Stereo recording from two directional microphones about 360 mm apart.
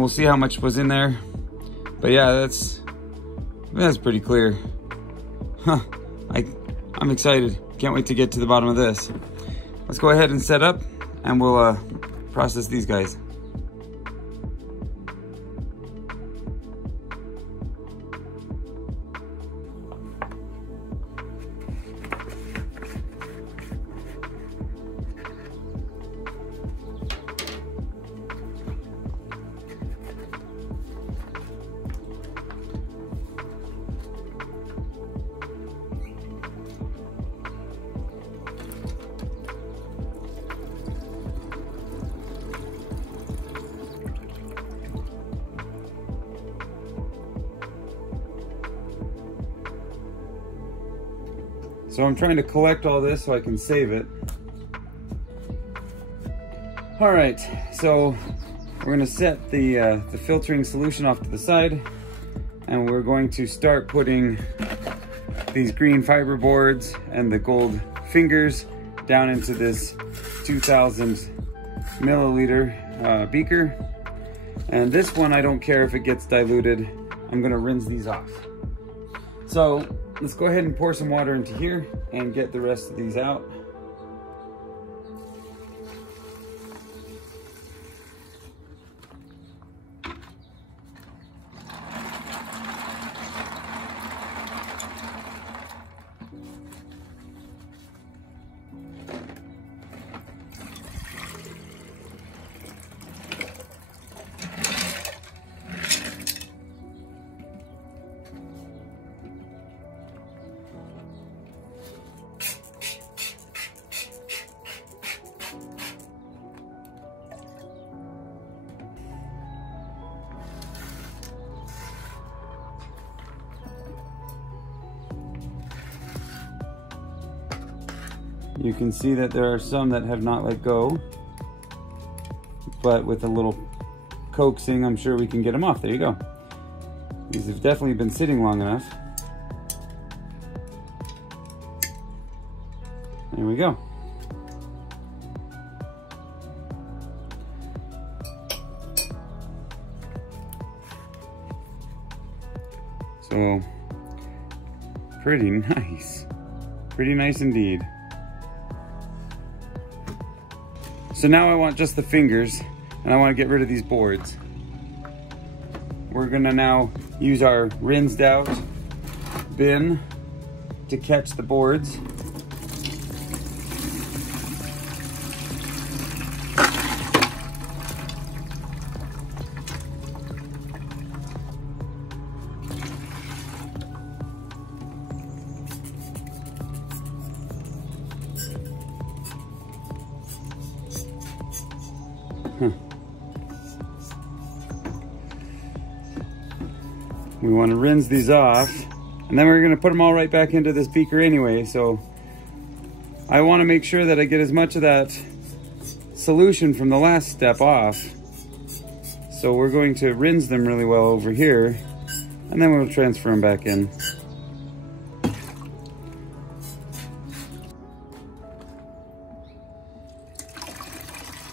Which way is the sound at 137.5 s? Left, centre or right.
Centre.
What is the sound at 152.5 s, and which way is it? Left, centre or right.
Music, centre.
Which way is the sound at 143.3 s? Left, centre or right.
Centre.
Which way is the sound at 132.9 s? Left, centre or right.
Centre.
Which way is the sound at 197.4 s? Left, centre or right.
Right.